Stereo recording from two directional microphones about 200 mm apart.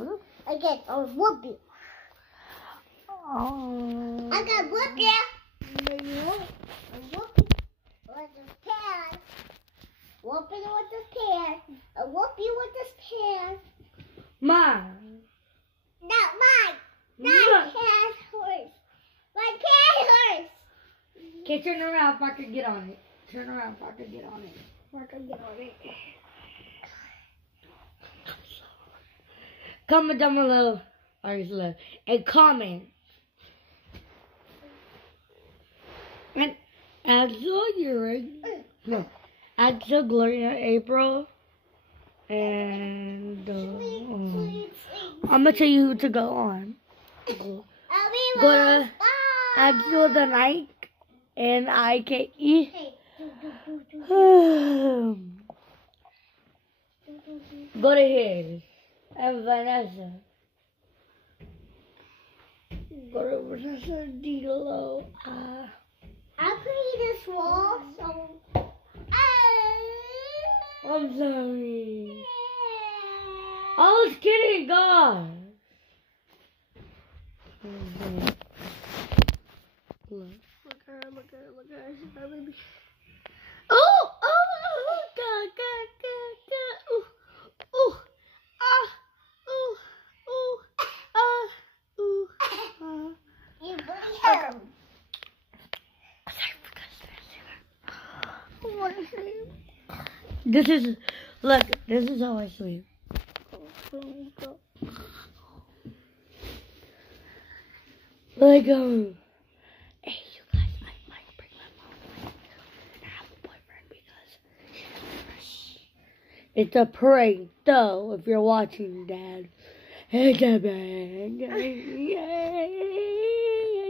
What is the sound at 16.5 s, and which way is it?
Babbling, 30° right (ahead or behind).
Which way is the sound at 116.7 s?
5° right (ahead or behind).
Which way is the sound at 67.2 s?
35° right (ahead or behind).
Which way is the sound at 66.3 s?
20° right (ahead or behind).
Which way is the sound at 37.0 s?
25° right (ahead or behind).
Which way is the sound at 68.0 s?
30° right (ahead or behind).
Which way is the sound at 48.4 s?
20° right (ahead or behind).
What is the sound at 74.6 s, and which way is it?
A woman's voice, 30° right (ahead or behind).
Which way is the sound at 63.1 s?
35° right (ahead or behind).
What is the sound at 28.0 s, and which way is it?
Dog, 30° right (ahead or behind).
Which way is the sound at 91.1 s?
20° left (ahead or behind).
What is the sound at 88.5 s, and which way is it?
Babbling, 20° left (ahead or behind).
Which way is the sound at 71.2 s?
45° right (ahead or behind).